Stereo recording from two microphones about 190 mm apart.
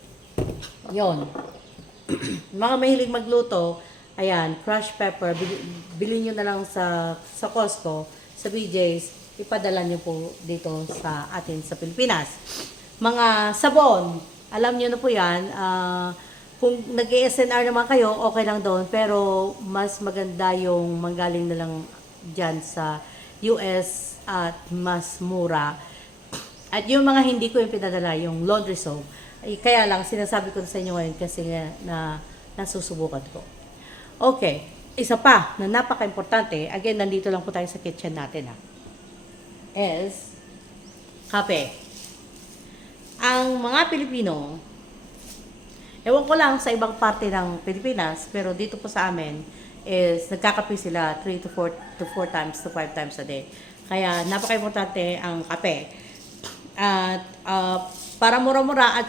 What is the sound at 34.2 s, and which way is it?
A woman's voice, 10° left (ahead or behind).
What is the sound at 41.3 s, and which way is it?
A woman's voice, centre (ahead or behind).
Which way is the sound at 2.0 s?
15° left (ahead or behind).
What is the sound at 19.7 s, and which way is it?
A woman's voice, 10° left (ahead or behind).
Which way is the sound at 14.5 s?
5° right (ahead or behind).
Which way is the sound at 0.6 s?
15° left (ahead or behind).